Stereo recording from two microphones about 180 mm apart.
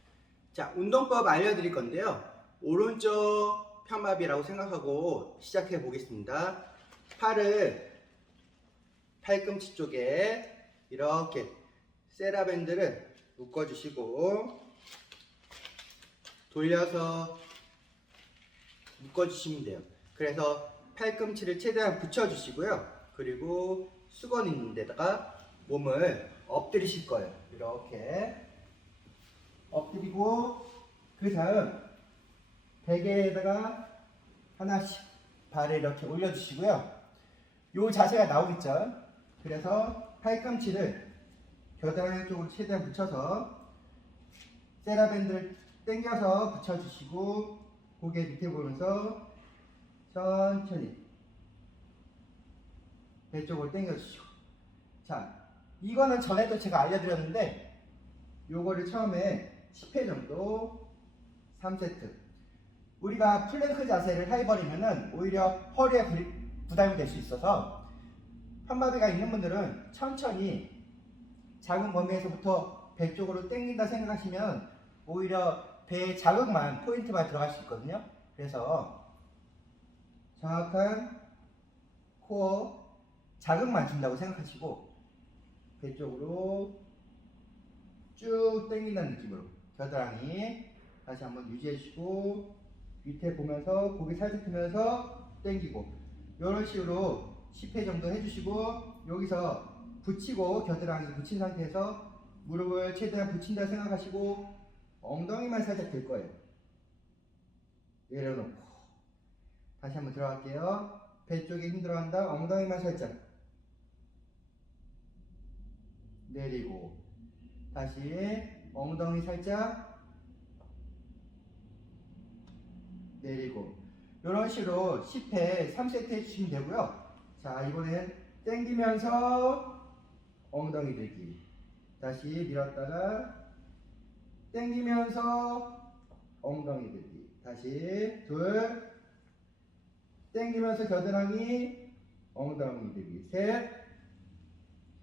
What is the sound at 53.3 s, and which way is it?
A man's voice, 15° left (ahead or behind).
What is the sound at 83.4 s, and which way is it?
A man's voice, 15° left (ahead or behind).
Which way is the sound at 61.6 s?
15° left (ahead or behind).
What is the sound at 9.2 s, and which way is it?
Speech, centre (ahead or behind).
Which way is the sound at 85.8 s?
15° left (ahead or behind).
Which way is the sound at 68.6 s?
20° left (ahead or behind).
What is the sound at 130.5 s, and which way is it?
Speech, 15° left (ahead or behind).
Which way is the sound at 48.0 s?
15° left (ahead or behind).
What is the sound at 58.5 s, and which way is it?
A man's voice, 15° left (ahead or behind).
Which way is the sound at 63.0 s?
15° left (ahead or behind).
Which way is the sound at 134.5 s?
15° left (ahead or behind).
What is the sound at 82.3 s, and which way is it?
A man's voice, 15° left (ahead or behind).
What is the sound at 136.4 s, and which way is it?
Speech, 15° left (ahead or behind).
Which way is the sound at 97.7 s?
15° left (ahead or behind).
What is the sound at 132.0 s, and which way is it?
Speech, 15° left (ahead or behind).